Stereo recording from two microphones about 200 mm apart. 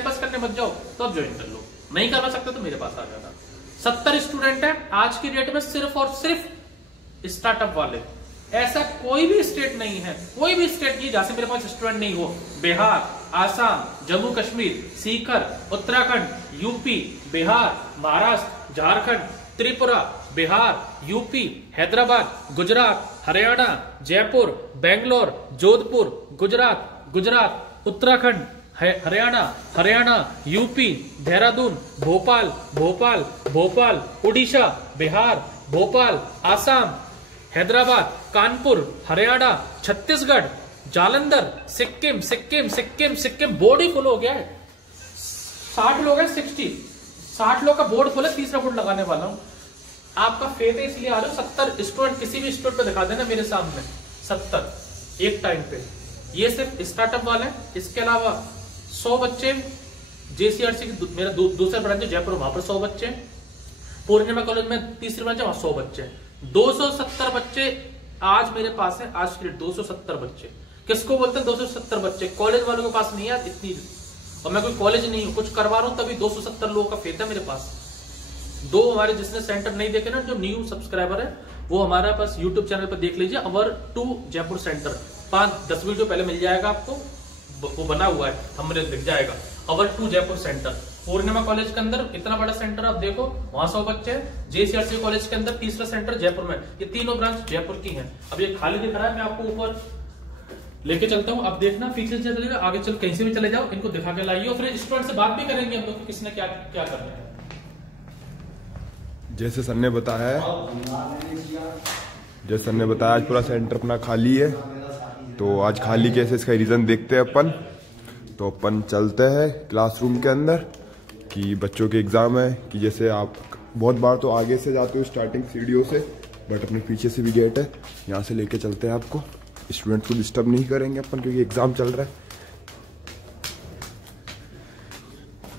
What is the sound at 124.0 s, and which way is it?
Speech, 20° left (ahead or behind).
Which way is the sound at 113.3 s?
Centre (ahead or behind).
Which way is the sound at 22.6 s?
55° right (ahead or behind).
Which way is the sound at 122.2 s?
15° right (ahead or behind).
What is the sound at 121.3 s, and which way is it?
A man's voice, centre (ahead or behind).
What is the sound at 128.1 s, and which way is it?
A man's voice, 5° left (ahead or behind).